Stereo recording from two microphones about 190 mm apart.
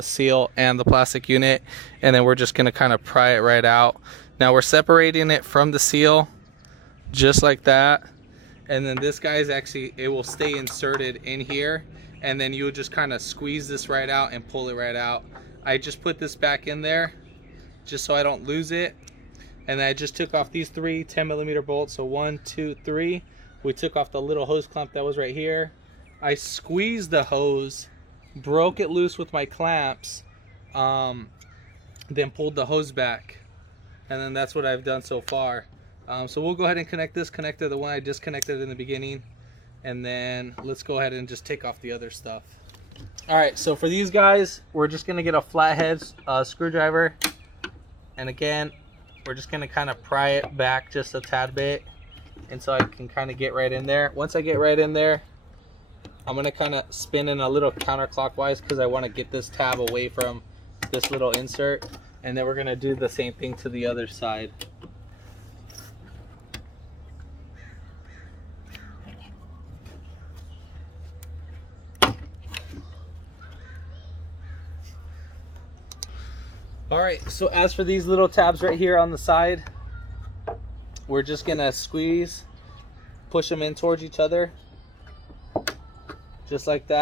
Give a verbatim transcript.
seal and the plastic unit, and then we're just going to kind of pry it right out. Now we're separating it from the seal just like that, and then this guy is actually, it will stay inserted in here, and then you would just kind of squeeze this right out and pull it right out. I just put this back in there just so I don't lose it, and then I just took off these three ten millimeter bolts. So one, two, three. We took off the little hose clamp that was right here. I squeezed the hose, broke it loose with my clamps, um, then pulled the hose back, and then that's what I've done so far. Um, so we'll go ahead and connect this connector, the one I disconnected in the beginning, and then let's go ahead and just take off the other stuff. All right, so for these guys, we're just gonna get a flathead uh, screwdriver, and again, we're just gonna kind of pry it back just a tad bit, and so I can kind of get right in there. Once I get right in there, I'm gonna kind of spin in a little counterclockwise because I want to get this tab away from this little insert, and then we're gonna do the same thing to the other side. All right, so as for these little tabs right here on the side, we're just gonna squeeze, push them in towards each other, just like that.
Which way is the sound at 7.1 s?
65° right (ahead or behind).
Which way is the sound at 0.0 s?
40° right (ahead or behind).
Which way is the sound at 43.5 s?
45° right (ahead or behind).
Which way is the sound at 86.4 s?
35° left (ahead or behind).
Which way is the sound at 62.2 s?
45° right (ahead or behind).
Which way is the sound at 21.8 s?
45° right (ahead or behind).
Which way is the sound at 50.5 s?
10° right (ahead or behind).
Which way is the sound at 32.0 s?
40° right (ahead or behind).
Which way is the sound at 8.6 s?
60° right (ahead or behind).